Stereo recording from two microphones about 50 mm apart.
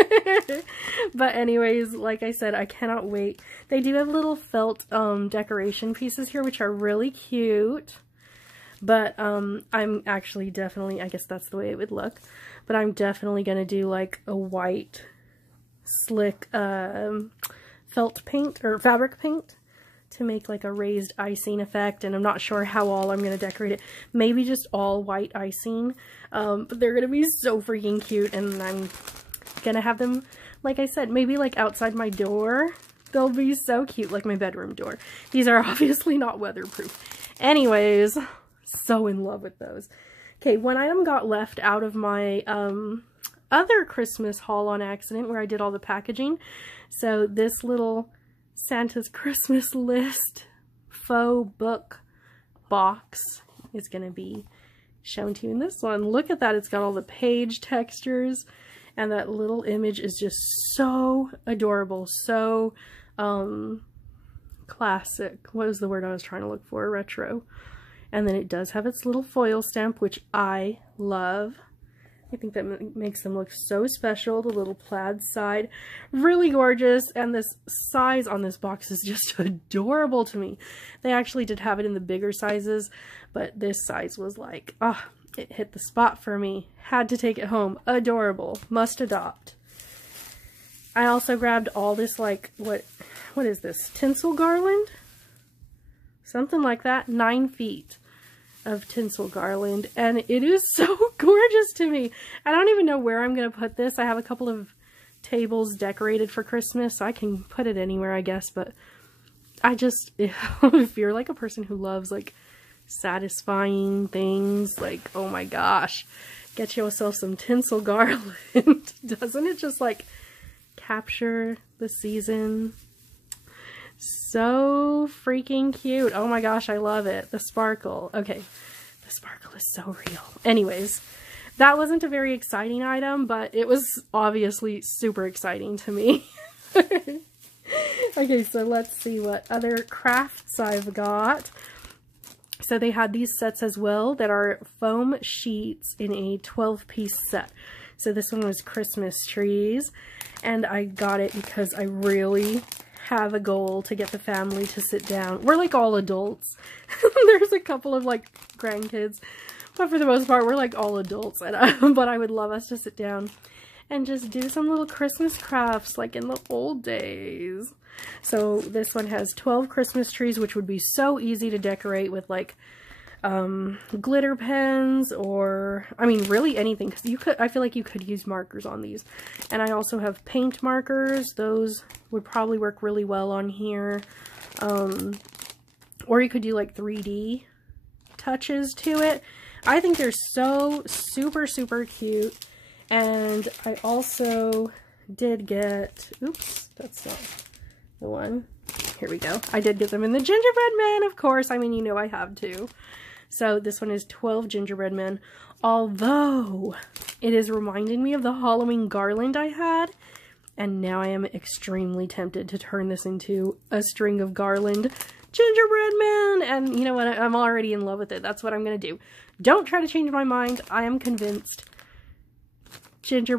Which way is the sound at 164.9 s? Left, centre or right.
Left.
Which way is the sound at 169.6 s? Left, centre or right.
Left.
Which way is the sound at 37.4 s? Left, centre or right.
Left.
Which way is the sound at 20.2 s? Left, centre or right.
Left.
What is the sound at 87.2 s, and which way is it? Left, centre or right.
A woman's voice, centre.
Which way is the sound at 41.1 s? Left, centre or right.
Left.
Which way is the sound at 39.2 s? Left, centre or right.
Left.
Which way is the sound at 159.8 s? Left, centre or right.
Left.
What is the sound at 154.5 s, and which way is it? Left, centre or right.
A woman's voice, left.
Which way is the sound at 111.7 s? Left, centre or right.
Centre.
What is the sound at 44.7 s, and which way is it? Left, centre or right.
A woman's voice, left.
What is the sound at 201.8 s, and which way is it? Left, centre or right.
Speech, left.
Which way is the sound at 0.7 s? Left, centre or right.
Left.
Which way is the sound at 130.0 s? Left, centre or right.
Centre.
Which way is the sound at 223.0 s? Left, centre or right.
Left.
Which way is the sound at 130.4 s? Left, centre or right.
Centre.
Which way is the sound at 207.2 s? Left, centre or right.
Left.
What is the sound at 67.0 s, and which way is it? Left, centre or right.
Speech, centre.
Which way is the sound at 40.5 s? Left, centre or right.
Left.